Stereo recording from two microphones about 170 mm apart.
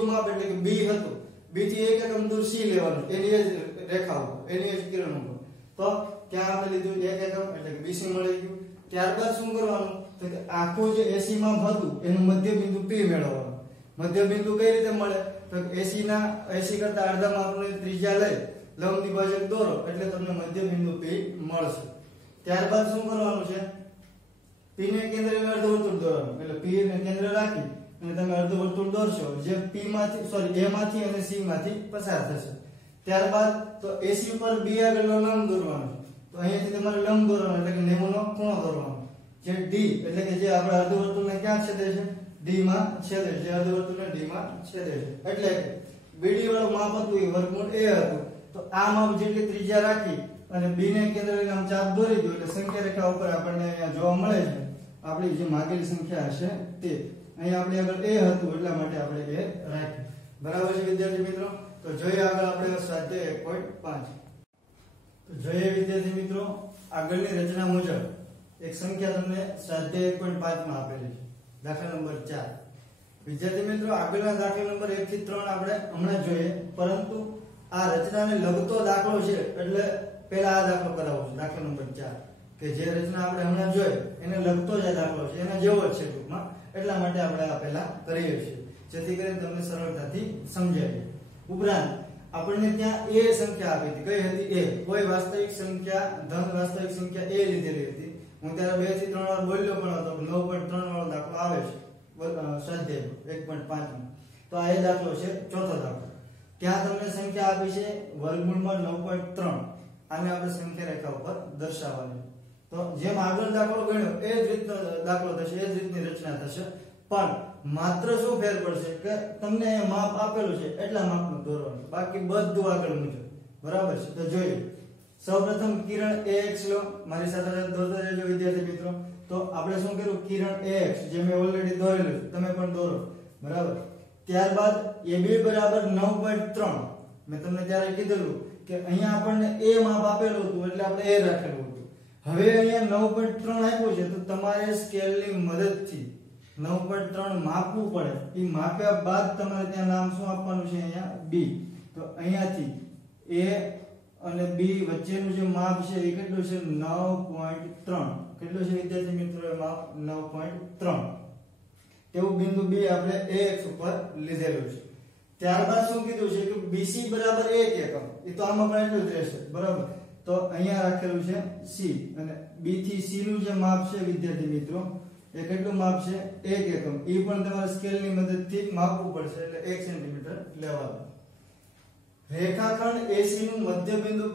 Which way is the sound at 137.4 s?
15° right (ahead or behind).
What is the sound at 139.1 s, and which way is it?
A man's voice, centre (ahead or behind).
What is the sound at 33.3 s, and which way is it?
A man's voice, centre (ahead or behind).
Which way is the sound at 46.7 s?
Centre (ahead or behind).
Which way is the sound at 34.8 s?
20° right (ahead or behind).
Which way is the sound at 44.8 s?
Centre (ahead or behind).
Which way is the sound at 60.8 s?
20° right (ahead or behind).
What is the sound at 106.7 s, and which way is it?
Speech, centre (ahead or behind).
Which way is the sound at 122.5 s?
15° right (ahead or behind).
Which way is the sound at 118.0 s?
15° right (ahead or behind).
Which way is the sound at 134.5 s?
Centre (ahead or behind).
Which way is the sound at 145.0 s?
20° right (ahead or behind).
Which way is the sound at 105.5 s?
15° right (ahead or behind).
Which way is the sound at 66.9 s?
15° right (ahead or behind).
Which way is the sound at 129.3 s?
Centre (ahead or behind).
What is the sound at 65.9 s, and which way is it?
Speech, centre (ahead or behind).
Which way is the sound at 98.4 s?
20° right (ahead or behind).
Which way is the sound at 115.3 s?
20° right (ahead or behind).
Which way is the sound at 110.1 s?
15° right (ahead or behind).